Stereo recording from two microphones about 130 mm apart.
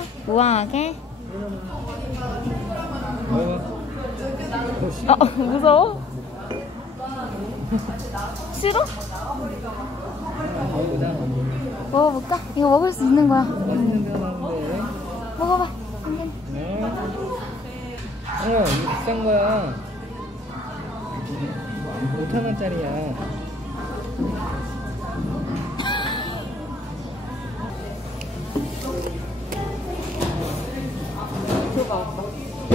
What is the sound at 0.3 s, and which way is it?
Speech, 55° left (ahead or behind).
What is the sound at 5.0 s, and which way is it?
A woman's voice, 55° left (ahead or behind).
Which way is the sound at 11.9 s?
35° left (ahead or behind).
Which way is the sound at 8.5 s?
45° left (ahead or behind).